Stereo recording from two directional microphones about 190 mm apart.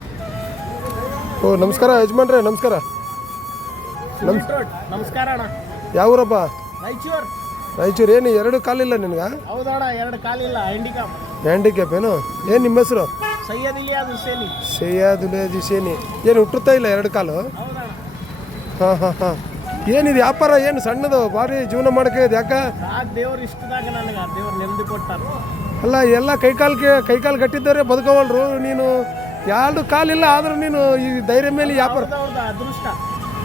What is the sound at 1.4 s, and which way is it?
Speech, 10° right (ahead or behind).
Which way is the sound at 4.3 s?
15° right (ahead or behind).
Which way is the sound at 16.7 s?
Centre (ahead or behind).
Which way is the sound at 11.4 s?
5° right (ahead or behind).